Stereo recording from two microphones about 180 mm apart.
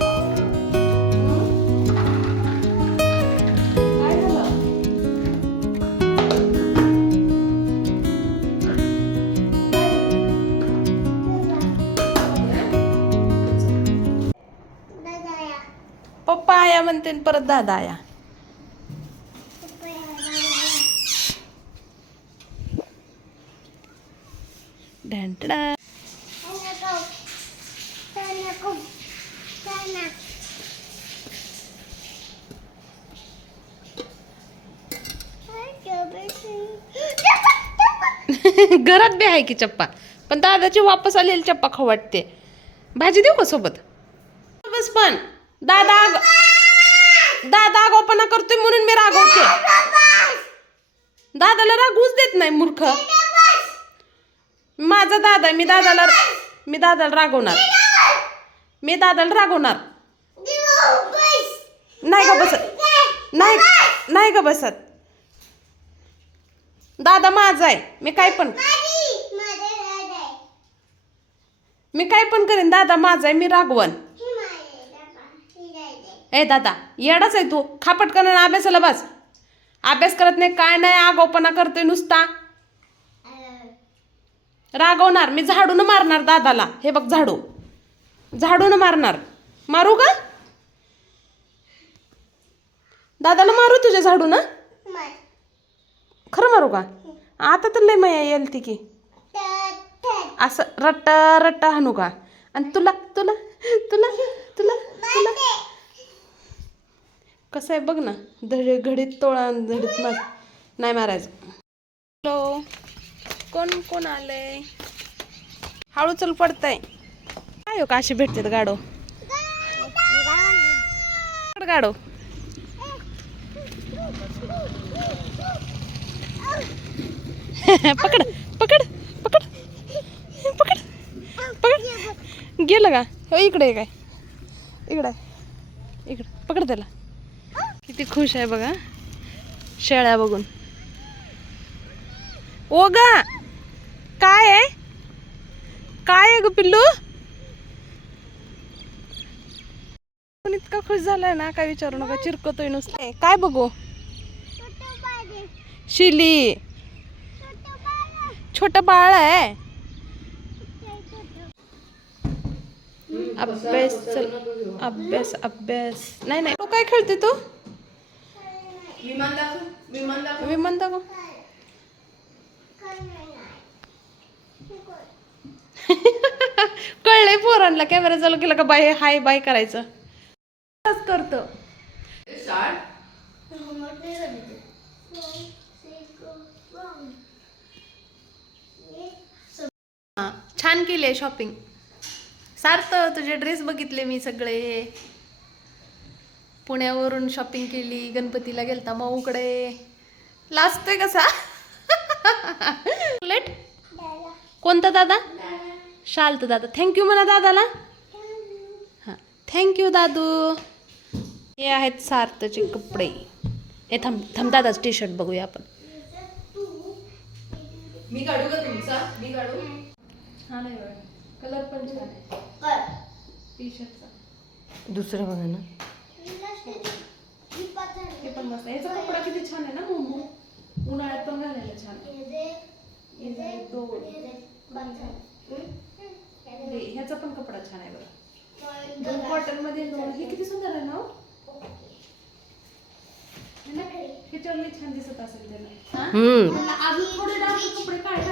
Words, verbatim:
पप्पा आया म्हणते परत दादा आया. ढंटडा घरात बी आहे की चप्पा, पण दादाची वापस आलेली चप्पा खाऊ वाटते. भाजी देऊ का सोबत? बस पण दादा दादा आगाऊपणा करतोय म्हणून मी रागवते. दादाला रागवूच देत नाही मूर्ख. माझा दादा, मी दादाला मी दादाला रागवणार मी दादाला रागवणार नाही का बसत नाही नाही का बसत. दादा माझा आहे, मी काय पण मी काय पण करेन. दादा माझा आहे, मी रागवन. ए दादा येडाच आहे तू. खापट करणार अभ्यासाला बस. अभ्यास करत नाही काय नाही, आगाऊपणा करतोय नुसता. रागवणार मी, झाडून मारणार दादाला. हे बघ झाडू झाडून मारणार. मारू का दादाला? मारू तुझ्या झाडू ना? खरं मारू का? आता तर लय माया येईल ती की असं रट्ट रट्ट हाणू का? आणि तुला तुला तुला तुला तुला कसं आहे बघ ना. धडे घडीत तोळा धडीत मार नाही मारायचं. हॅलो कोण कोण आलंय? हळू चल पडतंय. काय हो का अशी भेटतात गाडो गाडो. पकड पकड पकड पकड पकड. गेलं का? हो इकडे काय इकडे इकडे पकड त्याला. किती खुश आहे बघा शेळ्या बघून. ओ गा काय आहे काय आहे ग पिल्लू? पण इतका खुश झालाय ना काय विचारू नका. चिरकतोय नुसतं. काय बघू? शिली छोट बाळ आहे. अभ्यास चल अभ्यास अभ्यास. नाही नाही तू काय खेळते? तू विमान दाखव विमान दाखव विमान दाखव. कळलंय पोरांना कॅमेरा चालू केला का बाय हाय बाय करायचं करतो. छान केली शॉपिंग. सार्थ तुझे ड्रेस बघितले मी सगळे. पुण्यावरून शॉपिंग केली. गणपतीला गेलता माऊकडे. लाजतोय कसा? चॉकलेट कोणता दादा? शालत दादा. थँक्यू म्हणा दादाला. हां थँक्यू दादू. हे आहेत सार्थचे कपडे. हे थांब थांब दादाच टी शर्ट बघूया आपण. मी काढू का तुमचा? मी काढू. हा नाही कलर पण छान आहे टी शर्टचा. दुसरं बघा ना. हे पण मस्त. याचा कपडा किती छान आहे ना मोमो. उन्हाळ्यात पण घालायला छान आहे. ह्याचा पण कपडा छान आहे बघा. दोन कॉटन मध्ये दोन. हे किती सुंदर आहे ना. हे छान दिसत असेल त्याला. अजून थोडे डार्क कपडे काय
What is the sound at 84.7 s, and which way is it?
A woman's voice, 10° left (ahead or behind).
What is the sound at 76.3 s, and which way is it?
A woman's voice, 10° left (ahead or behind).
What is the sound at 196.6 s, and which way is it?
A woman's voice, 20° left (ahead or behind).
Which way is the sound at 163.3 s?
Centre (ahead or behind).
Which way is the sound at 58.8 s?
15° left (ahead or behind).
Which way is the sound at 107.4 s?
10° left (ahead or behind).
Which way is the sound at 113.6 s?
15° right (ahead or behind).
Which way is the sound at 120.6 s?
35° left (ahead or behind).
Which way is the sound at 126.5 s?
70° left (ahead or behind).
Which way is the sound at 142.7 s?
10° left (ahead or behind).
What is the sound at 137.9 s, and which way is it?
Speech, centre (ahead or behind).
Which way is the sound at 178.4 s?
5° left (ahead or behind).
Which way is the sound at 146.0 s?
15° left (ahead or behind).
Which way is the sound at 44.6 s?
15° left (ahead or behind).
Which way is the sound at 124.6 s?
30° left (ahead or behind).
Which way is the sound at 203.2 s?
Centre (ahead or behind).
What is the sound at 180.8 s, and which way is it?
A woman's voice, 15° right (ahead or behind).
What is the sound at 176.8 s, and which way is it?
A woman's voice, 5° left (ahead or behind).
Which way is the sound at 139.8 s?
5° left (ahead or behind).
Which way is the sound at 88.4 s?
15° left (ahead or behind).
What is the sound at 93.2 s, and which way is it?
A woman's voice, 20° left (ahead or behind).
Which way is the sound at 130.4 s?
10° left (ahead or behind).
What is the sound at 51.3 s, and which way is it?
A child's voice, 10° left (ahead or behind).